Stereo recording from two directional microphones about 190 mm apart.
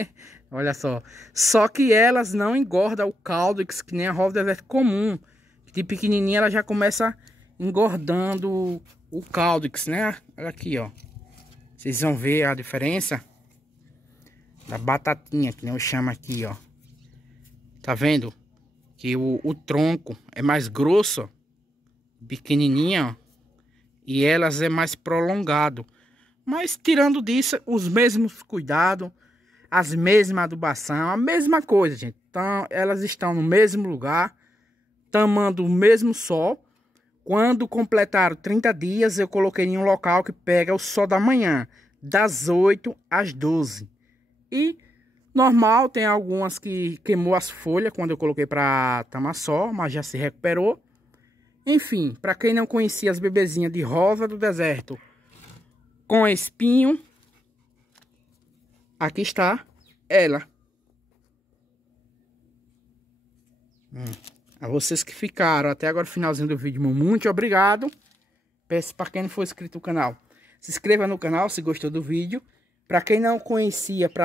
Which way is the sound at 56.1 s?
10° left (ahead or behind).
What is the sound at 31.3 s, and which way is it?
Speech, 10° right (ahead or behind).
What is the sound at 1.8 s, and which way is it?
Speech, 15° right (ahead or behind).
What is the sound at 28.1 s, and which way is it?
Speech, centre (ahead or behind).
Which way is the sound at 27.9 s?
15° right (ahead or behind).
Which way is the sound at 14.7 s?
15° left (ahead or behind).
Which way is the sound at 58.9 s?
Centre (ahead or behind).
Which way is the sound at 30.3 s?
Centre (ahead or behind).